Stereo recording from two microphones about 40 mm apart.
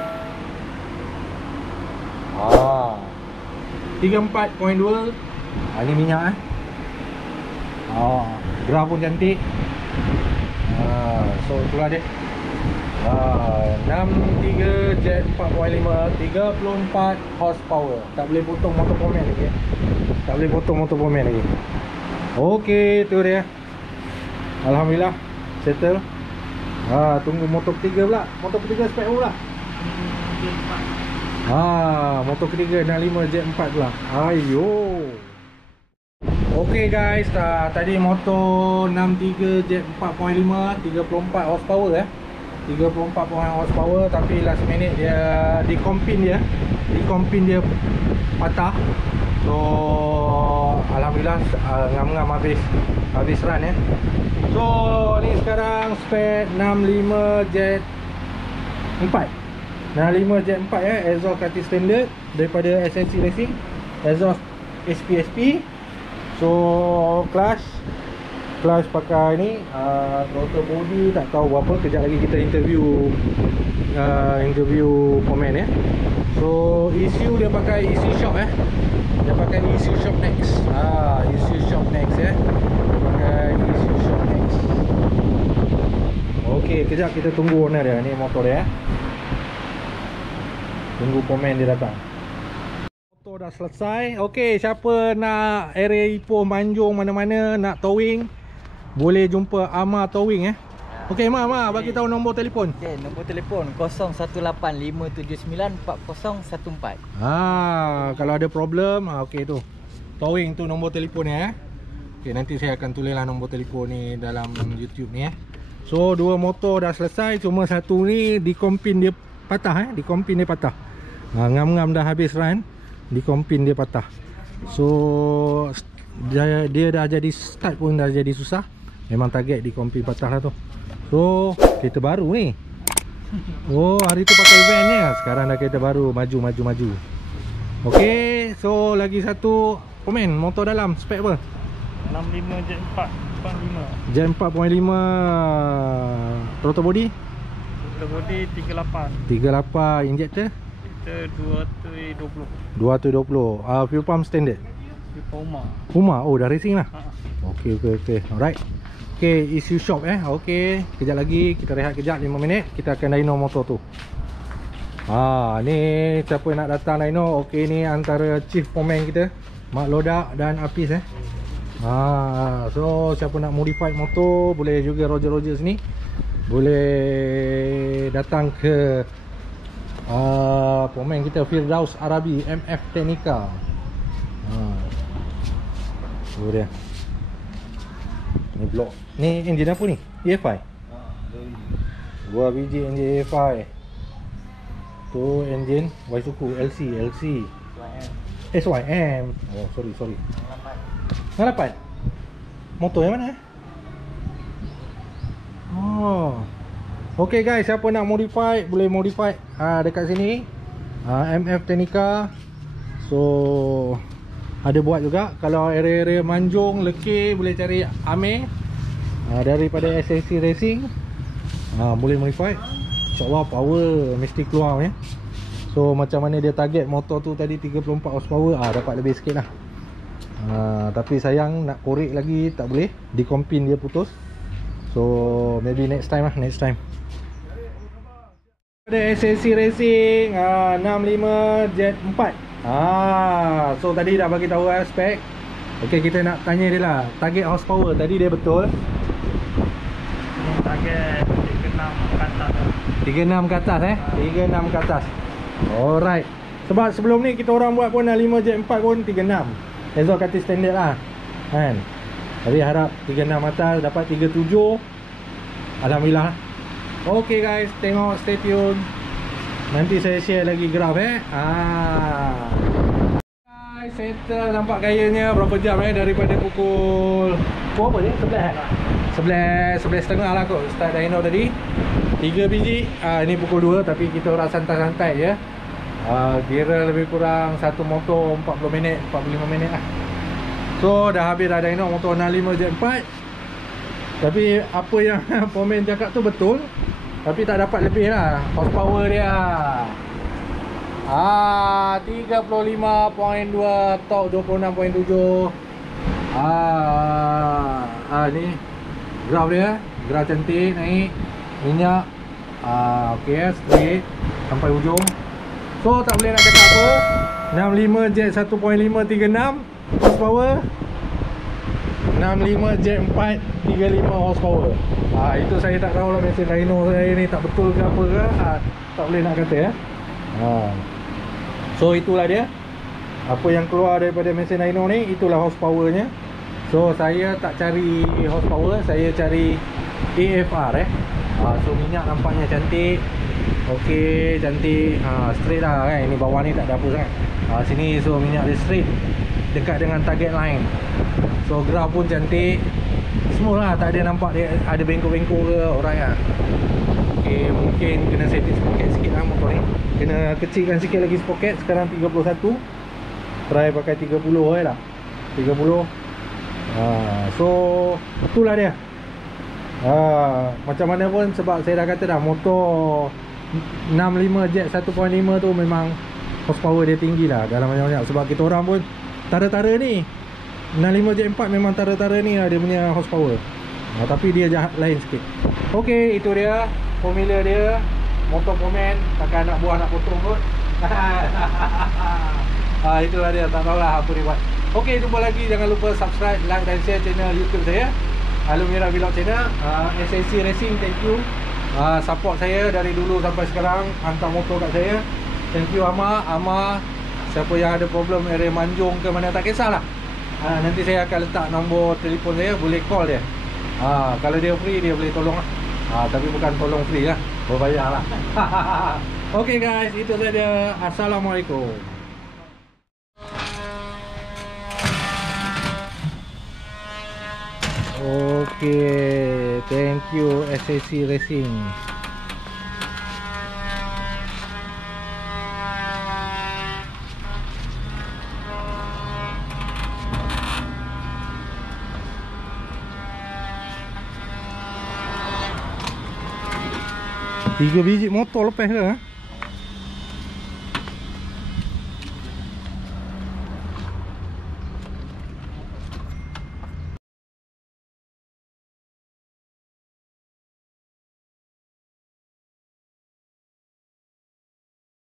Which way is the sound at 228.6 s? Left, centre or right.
Centre.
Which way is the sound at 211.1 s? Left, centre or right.
Centre.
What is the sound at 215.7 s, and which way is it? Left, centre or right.
Speech, right.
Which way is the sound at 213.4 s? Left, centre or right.
Centre.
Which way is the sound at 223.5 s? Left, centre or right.
Right.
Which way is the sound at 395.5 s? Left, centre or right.
Centre.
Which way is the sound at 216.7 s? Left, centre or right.
Left.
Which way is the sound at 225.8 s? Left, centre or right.
Centre.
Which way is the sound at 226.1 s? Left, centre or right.
Right.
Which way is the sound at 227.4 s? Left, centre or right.
Right.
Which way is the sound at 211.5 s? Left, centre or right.
Right.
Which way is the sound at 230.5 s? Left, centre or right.
Right.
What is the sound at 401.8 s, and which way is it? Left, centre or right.
Speech, centre.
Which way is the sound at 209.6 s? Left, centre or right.
Centre.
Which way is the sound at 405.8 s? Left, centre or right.
Centre.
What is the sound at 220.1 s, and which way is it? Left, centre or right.
Speech, right.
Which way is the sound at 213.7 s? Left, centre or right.
Right.